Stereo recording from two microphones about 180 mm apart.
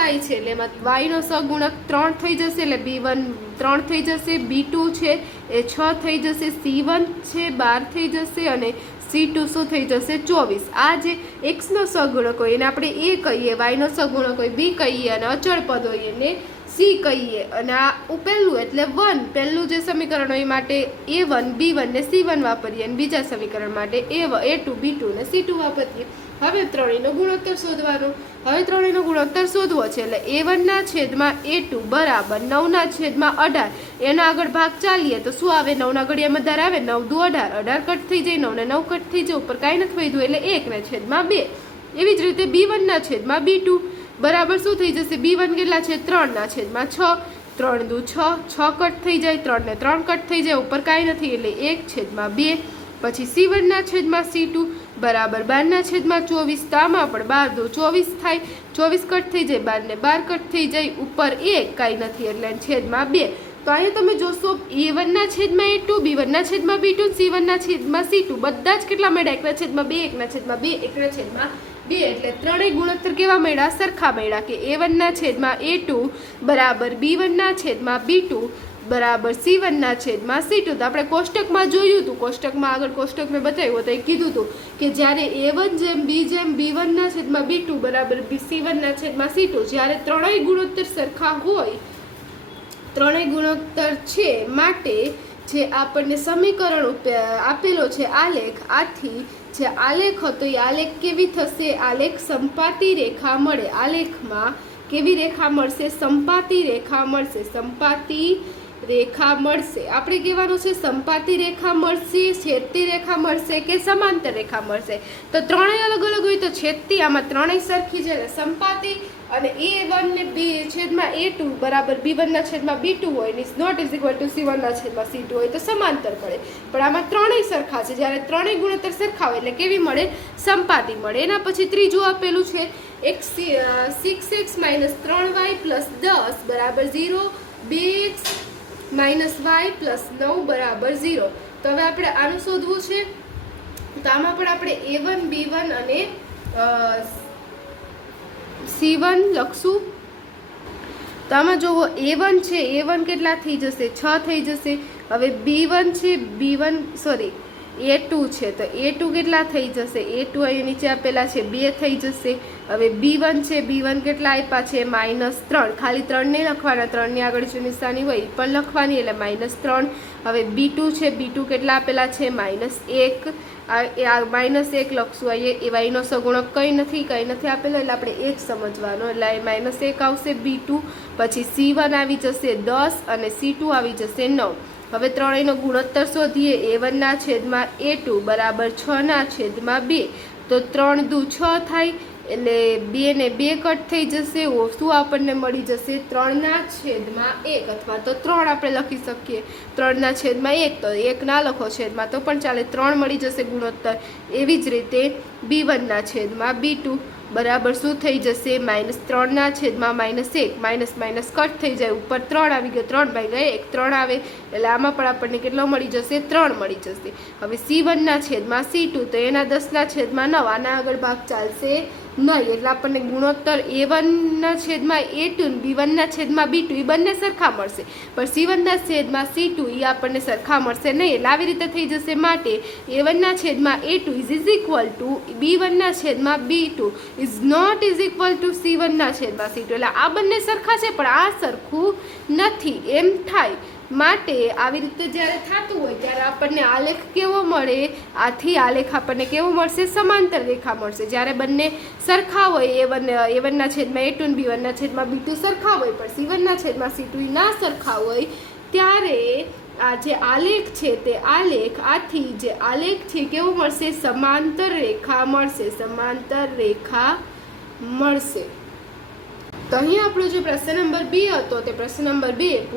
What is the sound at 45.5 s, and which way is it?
Speech, centre (ahead or behind).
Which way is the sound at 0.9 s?
10° right (ahead or behind).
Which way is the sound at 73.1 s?
5° right (ahead or behind).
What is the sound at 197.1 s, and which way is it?
A woman's voice, 60° right (ahead or behind).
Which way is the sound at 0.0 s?
45° right (ahead or behind).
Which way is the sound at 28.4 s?
25° right (ahead or behind).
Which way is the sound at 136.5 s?
55° right (ahead or behind).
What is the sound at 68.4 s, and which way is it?
A woman's voice, 5° right (ahead or behind).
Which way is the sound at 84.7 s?
25° right (ahead or behind).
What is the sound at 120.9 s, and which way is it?
A woman's voice, 5° right (ahead or behind).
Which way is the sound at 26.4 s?
40° right (ahead or behind).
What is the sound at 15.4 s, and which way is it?
A woman's voice, 15° left (ahead or behind).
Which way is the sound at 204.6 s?
Centre (ahead or behind).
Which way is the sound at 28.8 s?
5° right (ahead or behind).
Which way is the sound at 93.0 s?
30° right (ahead or behind).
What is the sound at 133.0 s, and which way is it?
A woman's voice, 60° right (ahead or behind).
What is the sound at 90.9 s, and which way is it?
A woman's voice, 25° right (ahead or behind).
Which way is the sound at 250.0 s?
10° right (ahead or behind).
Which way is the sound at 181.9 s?
5° right (ahead or behind).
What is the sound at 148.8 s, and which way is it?
A woman's voice, centre (ahead or behind).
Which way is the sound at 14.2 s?
15° left (ahead or behind).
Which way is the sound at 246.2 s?
50° right (ahead or behind).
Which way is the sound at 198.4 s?
5° right (ahead or behind).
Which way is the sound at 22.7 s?
Centre (ahead or behind).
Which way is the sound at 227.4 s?
Centre (ahead or behind).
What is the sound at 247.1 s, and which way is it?
A woman's voice, 5° right (ahead or behind).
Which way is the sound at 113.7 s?
10° right (ahead or behind).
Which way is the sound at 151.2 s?
Centre (ahead or behind).